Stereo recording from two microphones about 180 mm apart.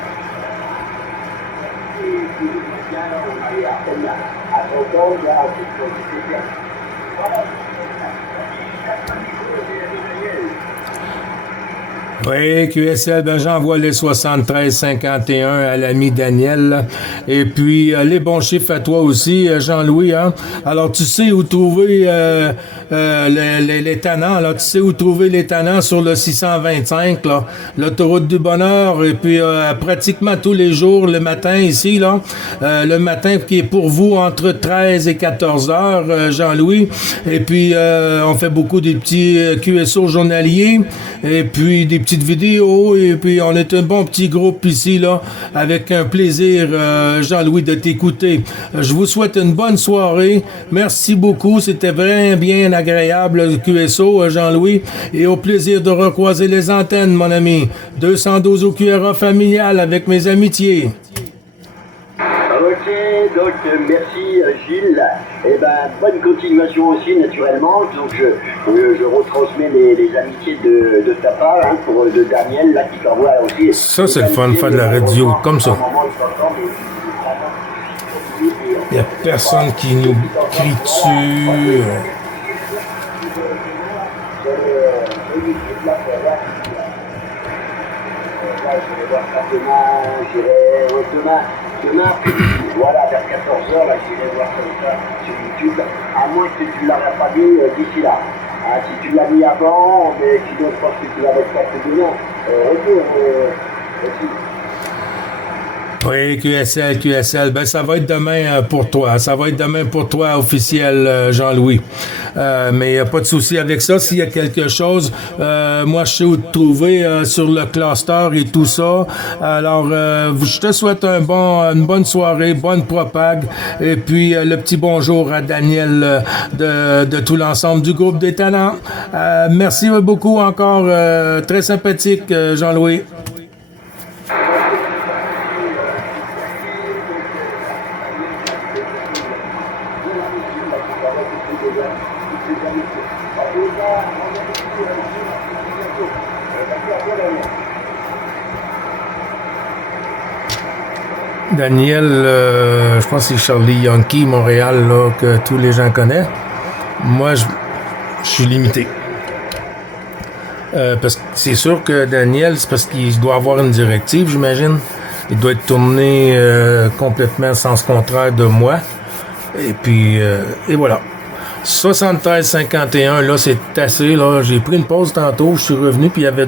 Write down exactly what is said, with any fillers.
Oui, Q S L, ben j'envoie les soixante-treize cinquante et un à l'ami Daniel. Et puis, euh, les bons chiffres à toi aussi, Jean-Louis. Hein? Alors, tu sais où trouver euh, euh, les, les, les tannants. Là. Tu sais où trouver les tannants sur le six cent vingt-cinq, là, l'autoroute du bonheur. Et puis, euh, pratiquement tous les jours, le matin ici, là, euh, le matin qui est pour vous entre treize et quatorze heures, euh, Jean-Louis. Et puis, euh, on fait beaucoup des petits Q S O journaliers. Et puis, des petits vidéos, et puis on est un bon petit groupe ici, là, avec un plaisir, euh, Jean-Louis, de t'écouter. Je vous souhaite une bonne soirée. Merci beaucoup. C'était vraiment bien agréable, le Q S O, Jean-Louis, et au plaisir de recroiser les antennes, mon ami. deux cent douze au Q R A familial avec mes amitiés. Ok, donc euh, merci euh, Gilles. Et ben bonne continuation aussi naturellement. Donc je, euh, je retransmets les, les amitiés de, de ta part hein, pour de Daniel là qui t'envoie aussi. Ça c'est le fun de faire de la radio moment, comme ça. Il n'y a personne qui nous crie dessus. Demain, demain, voilà, vers quatorze heures, là, j'irai voir comme ça sur YouTube, à moins que tu ne l'aurais pas dit euh, d'ici là. Hein, si tu l'as mis avant, mais sinon je pense que tu l'avais pas fait demain. Euh, retour euh, aussi. Oui, Q S L, Q S L, ben ça va être demain pour toi. Ça va être demain pour toi, officiel, Jean-Louis. Euh, mais il n'y a pas de souci avec ça. S'il y a quelque chose, euh, moi, je sais où te trouver euh, sur le cluster et tout ça. Alors, euh, je te souhaite un bon, une bonne soirée, bonne propague. Et puis, euh, le petit bonjour à Daniel euh, de, de tout l'ensemble du groupe des talents. Euh, merci beaucoup encore. Euh, très sympathique, euh, Jean-Louis. Daniel, euh, je pense que c'est Charlie Yankee, Montréal, là, que tous les gens connaissent. Moi, je, je suis limité. Euh, parce que c'est sûr que Daniel, c'est parce qu'il doit avoir une directive, j'imagine. Il doit être tourné euh, complètement sens contraire de moi. Et puis, euh, et voilà. soixante-treize cinquante et un, là, c'est assez, là. J'ai pris une pause tantôt, je suis revenu, puis il y avait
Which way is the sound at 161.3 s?
5° left (ahead or behind).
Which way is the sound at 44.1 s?
35° left (ahead or behind).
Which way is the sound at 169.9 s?
5° right (ahead or behind).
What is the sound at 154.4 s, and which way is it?
Speech, 5° right (ahead or behind).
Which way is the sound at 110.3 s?
35° left (ahead or behind).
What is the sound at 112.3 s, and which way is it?
Speech, 25° left (ahead or behind).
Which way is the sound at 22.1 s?
35° left (ahead or behind).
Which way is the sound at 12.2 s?
30° left (ahead or behind).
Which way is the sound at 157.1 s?
Centre (ahead or behind).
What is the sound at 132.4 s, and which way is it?
Speech, 25° left (ahead or behind).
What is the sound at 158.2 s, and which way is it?
Speech, 35° left (ahead or behind).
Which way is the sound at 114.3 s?
30° left (ahead or behind).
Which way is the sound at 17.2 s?
25° left (ahead or behind).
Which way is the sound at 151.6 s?
10° right (ahead or behind).